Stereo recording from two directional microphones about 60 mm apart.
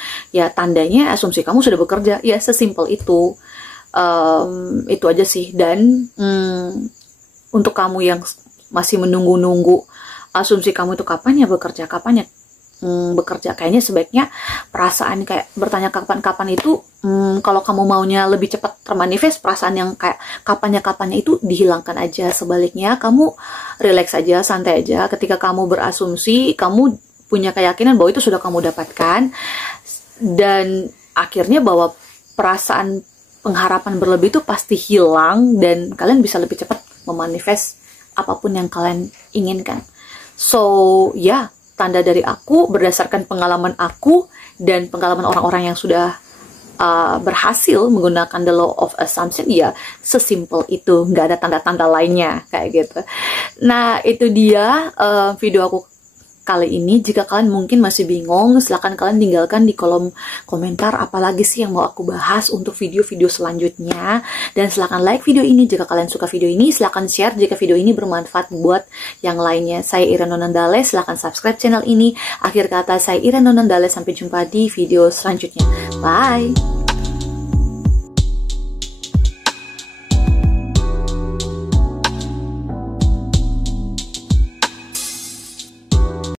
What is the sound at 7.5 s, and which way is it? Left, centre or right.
Speech, left.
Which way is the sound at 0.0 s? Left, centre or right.
Left.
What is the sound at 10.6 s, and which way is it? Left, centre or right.
Speech, left.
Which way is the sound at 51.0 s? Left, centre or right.
Left.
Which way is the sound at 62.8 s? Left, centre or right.
Centre.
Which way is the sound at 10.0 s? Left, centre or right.
Left.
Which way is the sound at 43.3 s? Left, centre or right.
Left.